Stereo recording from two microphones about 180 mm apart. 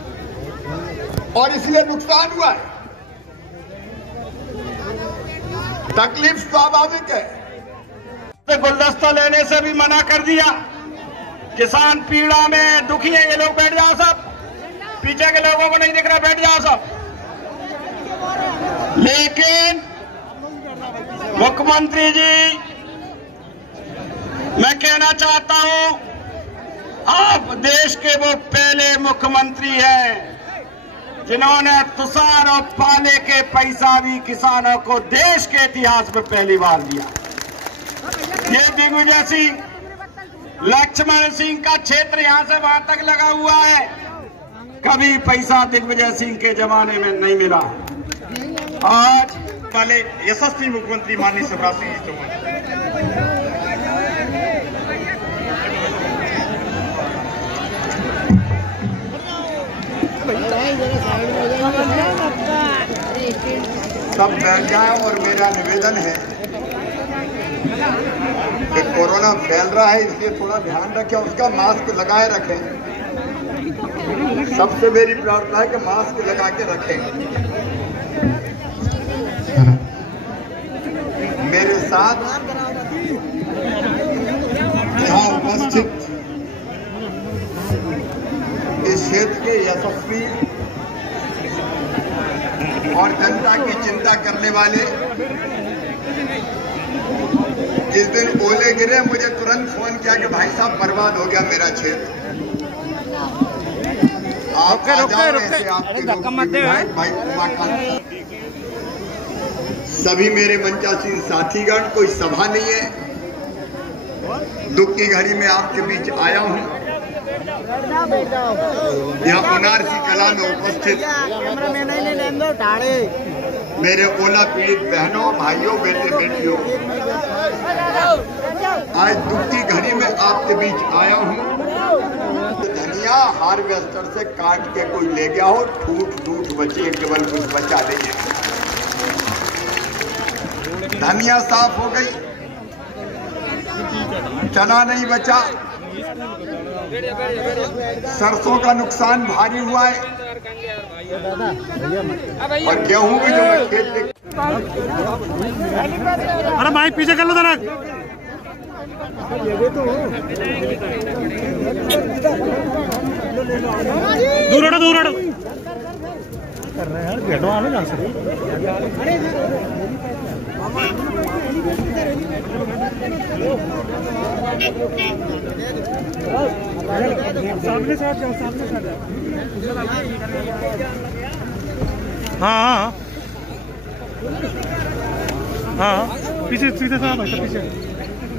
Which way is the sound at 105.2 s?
15° right (ahead or behind).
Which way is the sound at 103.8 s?
40° left (ahead or behind).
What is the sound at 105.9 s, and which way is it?
Speech, 30° right (ahead or behind).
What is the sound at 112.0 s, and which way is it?
Speech, 30° right (ahead or behind).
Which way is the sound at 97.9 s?
50° right (ahead or behind).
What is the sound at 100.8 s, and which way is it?
Speech, 45° left (ahead or behind).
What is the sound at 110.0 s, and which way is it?
A man's voice, 50° right (ahead or behind).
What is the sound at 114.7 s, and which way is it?
A man's voice, 20° right (ahead or behind).